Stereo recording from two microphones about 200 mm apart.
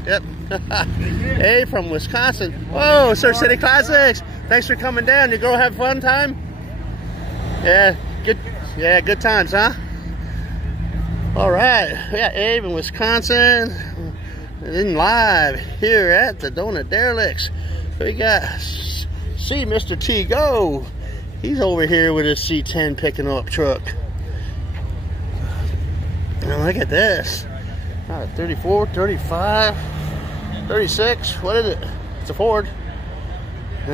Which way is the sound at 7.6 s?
25° left (ahead or behind).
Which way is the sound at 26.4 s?
15° left (ahead or behind).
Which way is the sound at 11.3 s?
10° left (ahead or behind).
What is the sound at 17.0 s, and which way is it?
Speech, 20° left (ahead or behind).